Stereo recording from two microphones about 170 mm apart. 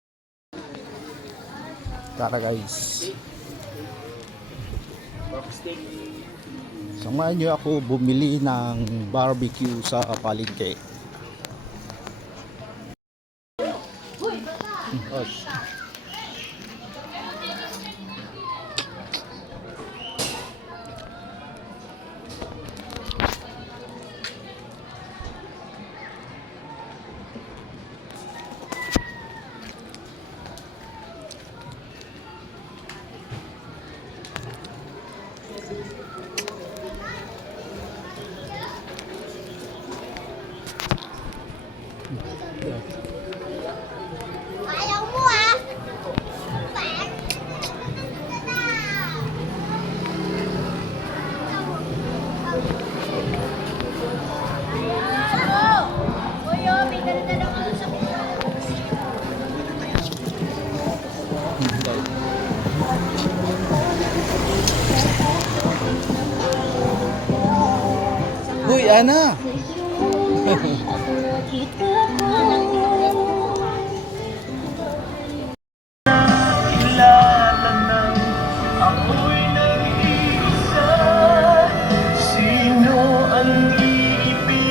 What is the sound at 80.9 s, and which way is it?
Music, 15° right (ahead or behind).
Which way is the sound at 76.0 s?
15° right (ahead or behind).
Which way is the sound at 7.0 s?
30° right (ahead or behind).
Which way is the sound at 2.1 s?
25° right (ahead or behind).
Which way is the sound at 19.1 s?
50° right (ahead or behind).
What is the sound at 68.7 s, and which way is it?
Speech, 60° right (ahead or behind).